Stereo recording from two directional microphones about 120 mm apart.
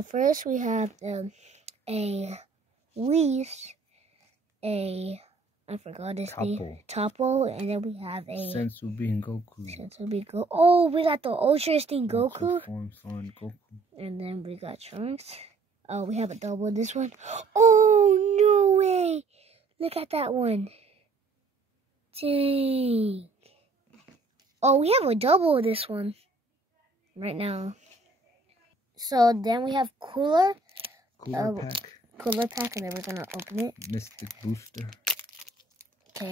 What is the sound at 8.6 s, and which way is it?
Speech, 15° left (ahead or behind).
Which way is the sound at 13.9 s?
55° right (ahead or behind).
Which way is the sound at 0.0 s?
90° right.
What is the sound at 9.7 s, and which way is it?
Speech, 60° right (ahead or behind).